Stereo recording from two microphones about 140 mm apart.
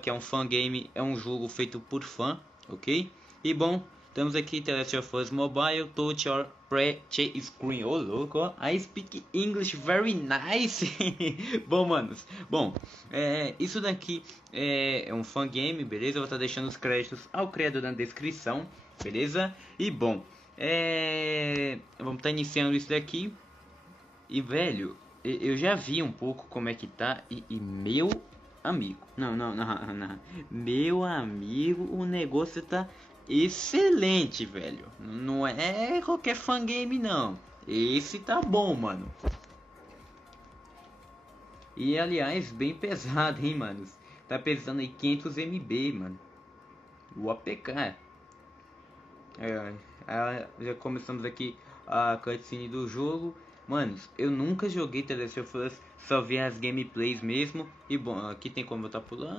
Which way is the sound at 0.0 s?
10° left (ahead or behind).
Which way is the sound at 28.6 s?
15° left (ahead or behind).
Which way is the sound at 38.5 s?
10° right (ahead or behind).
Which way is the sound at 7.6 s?
15° right (ahead or behind).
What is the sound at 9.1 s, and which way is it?
A man's voice, 15° left (ahead or behind).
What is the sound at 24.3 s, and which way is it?
Speech, 5° left (ahead or behind).